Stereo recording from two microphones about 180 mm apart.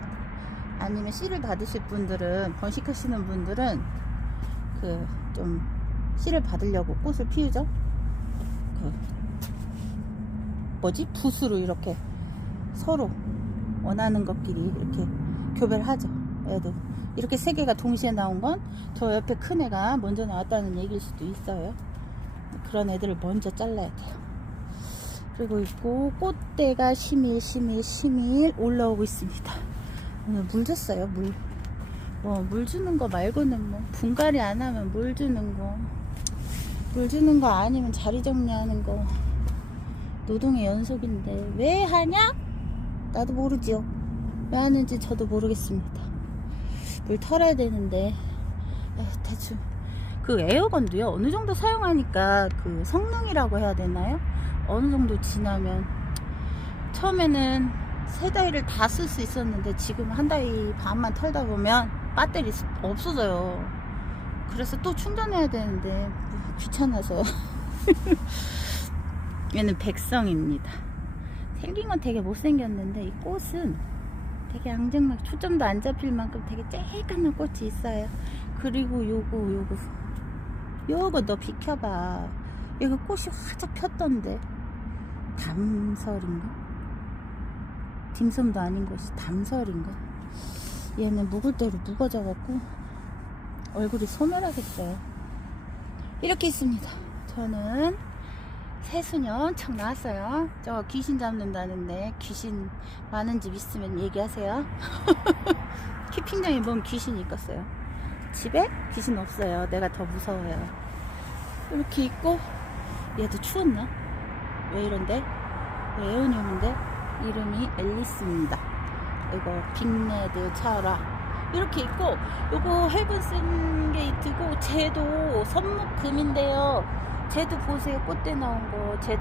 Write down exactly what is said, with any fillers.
아니면 씨를 받으실 분들은, 번식하시는 분들은 그 좀 씨를 받으려고 꽃을 피우죠. 그 뭐지? 붓으로 이렇게 서로 원하는 것끼리 이렇게 교배를 하죠. 얘도 이렇게 세 개가 동시에 나온 건 저 옆에 큰 애가 먼저 나왔다는 얘기일 수도 있어요. 그런 애들을 먼저 잘라야 돼요. 그리고 있고 꽃대가 시밀 시밀 시밀 올라오고 있습니다. 오늘 물 줬어요. 물. 뭐 물 주는 거 말고는 뭐 분갈이 안 하면 물 주는 거, 물 주는 거 아니면 자리 정리하는 거 노동의 연속인데 왜 하냐? 나도 모르지요. 왜 하는지 저도 모르겠습니다. 물 털어야 되는데 에휴, 대충 그 에어건도요 어느 정도 사용하니까 그 성능이라고 해야 되나요? 어느 정도 지나면, 처음에는 세 다이를 다 쓸 수 있었는데 지금 한 다이 반만 털다 보면 배터리 없어져요. 그래서 또 충전해야 되는데 귀찮아서 얘는 백성입니다. 생긴 건 되게 못생겼는데 이 꽃은 되게 앙증맞게 초점도 안 잡힐 만큼 되게 쬐깐한 꽃이 있어요. 그리고 요거 요거 요거 너 비켜봐. 이거 꽃이 활짝 폈던데 담설인가? 딤섬도 아닌 것이 담설인가? 얘는 묵을 대로 묵어져 갖고 얼굴이 소멸하겠어요. 이렇게 있습니다. 저는 새수년 청 나왔어요. 저 귀신 잡는다는데 귀신 많은 집 있으면 얘기하세요. 키핑장에 뭔 귀신이 있겠어요. 집에 귀신 없어요. 내가 더 무서워요. 이렇게 있고, 얘도 추웠나? 왜 이런데? 에오니움인데 이름이 앨리스입니다. 이거 빅레드 차라 이렇게 있고, 요거 헤븐슨 게이트고 쟤도 선묵금인데요. 쟤도 보세요. 꽃대 나온 거. 쟤도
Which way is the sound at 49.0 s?
15° left (ahead or behind).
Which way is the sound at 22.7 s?
30° right (ahead or behind).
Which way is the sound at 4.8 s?
20° right (ahead or behind).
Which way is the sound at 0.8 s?
20° right (ahead or behind).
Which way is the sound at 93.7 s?
20° left (ahead or behind).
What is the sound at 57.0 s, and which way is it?
Speech, 10° left (ahead or behind).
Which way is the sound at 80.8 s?
15° left (ahead or behind).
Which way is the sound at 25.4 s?
20° right (ahead or behind).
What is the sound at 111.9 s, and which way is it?
Speech, 25° left (ahead or behind).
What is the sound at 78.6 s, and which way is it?
Speech, 10° left (ahead or behind).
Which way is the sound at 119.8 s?
20° left (ahead or behind).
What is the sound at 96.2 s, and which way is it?
Speech, 25° left (ahead or behind).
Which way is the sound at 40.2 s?
30° left (ahead or behind).